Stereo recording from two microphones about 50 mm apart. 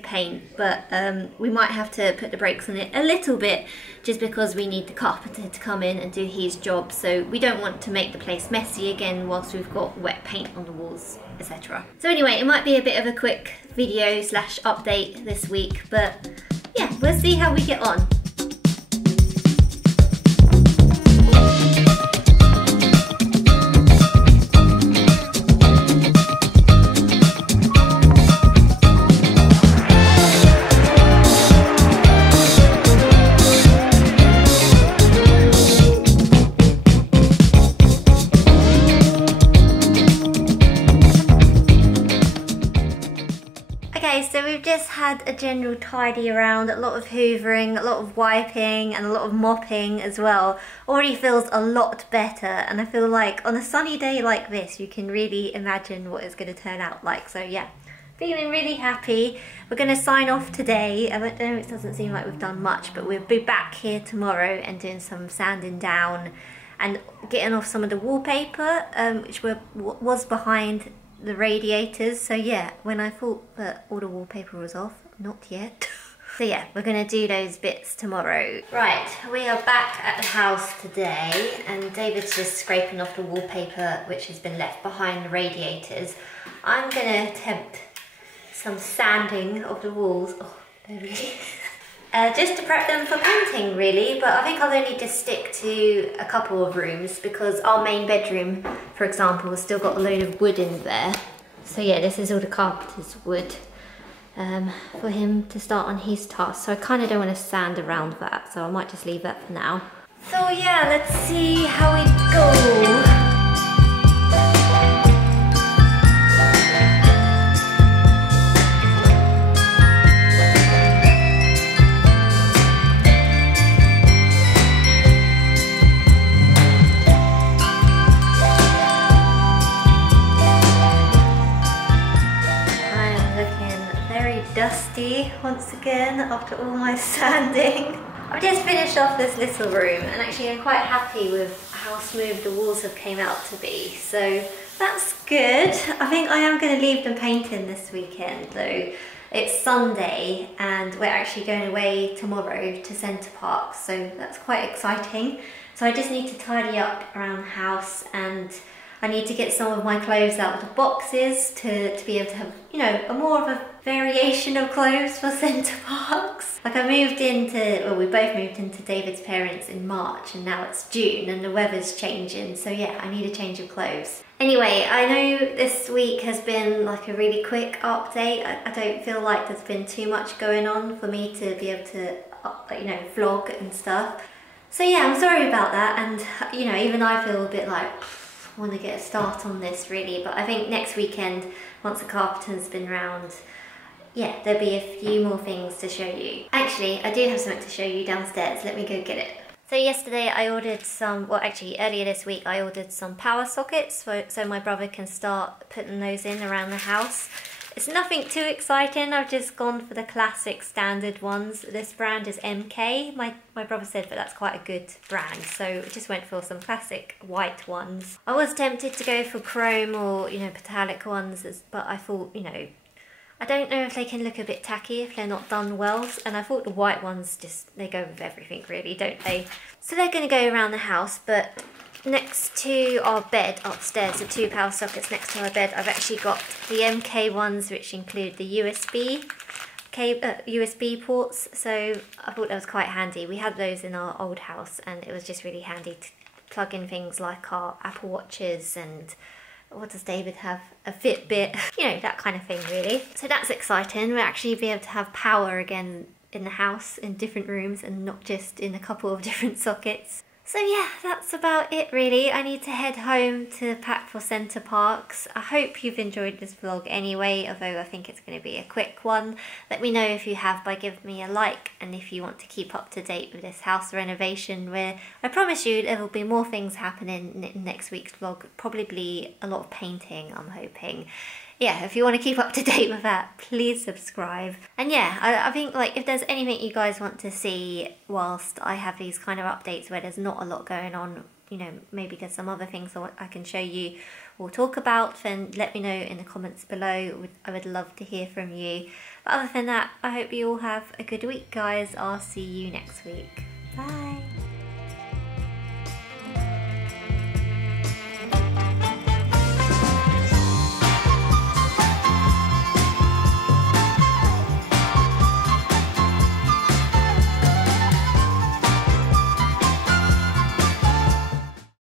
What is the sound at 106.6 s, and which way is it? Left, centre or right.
Music, centre.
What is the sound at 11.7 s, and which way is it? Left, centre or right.
A woman's voice, centre.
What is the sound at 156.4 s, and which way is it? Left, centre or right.
A woman's voice, left.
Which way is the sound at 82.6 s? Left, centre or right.
Left.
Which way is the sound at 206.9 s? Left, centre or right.
Centre.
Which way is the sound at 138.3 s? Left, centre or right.
Centre.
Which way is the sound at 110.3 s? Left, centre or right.
Centre.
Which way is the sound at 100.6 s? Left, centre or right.
Centre.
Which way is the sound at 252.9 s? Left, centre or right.
Centre.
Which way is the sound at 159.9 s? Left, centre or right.
Centre.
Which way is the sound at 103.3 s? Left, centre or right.
Centre.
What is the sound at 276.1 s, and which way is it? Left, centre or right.
Speech, centre.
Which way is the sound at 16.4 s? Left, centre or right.
Centre.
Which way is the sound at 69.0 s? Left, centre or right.
Centre.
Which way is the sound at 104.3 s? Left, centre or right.
Centre.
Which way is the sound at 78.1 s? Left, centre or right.
Left.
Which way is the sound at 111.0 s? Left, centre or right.
Centre.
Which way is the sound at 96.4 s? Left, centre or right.
Left.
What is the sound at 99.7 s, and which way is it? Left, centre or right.
Music, centre.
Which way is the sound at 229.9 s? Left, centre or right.
Centre.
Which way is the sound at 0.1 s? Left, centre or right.
Centre.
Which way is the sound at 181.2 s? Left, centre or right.
Centre.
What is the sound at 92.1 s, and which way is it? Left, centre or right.
A woman's voice, left.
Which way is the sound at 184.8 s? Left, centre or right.
Centre.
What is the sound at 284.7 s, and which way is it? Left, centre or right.
Speech, centre.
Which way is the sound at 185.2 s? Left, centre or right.
Centre.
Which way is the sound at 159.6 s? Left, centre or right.
Left.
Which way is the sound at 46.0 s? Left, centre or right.
Left.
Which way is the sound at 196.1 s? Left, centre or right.
Centre.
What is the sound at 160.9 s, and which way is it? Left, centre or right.
A woman's voice, centre.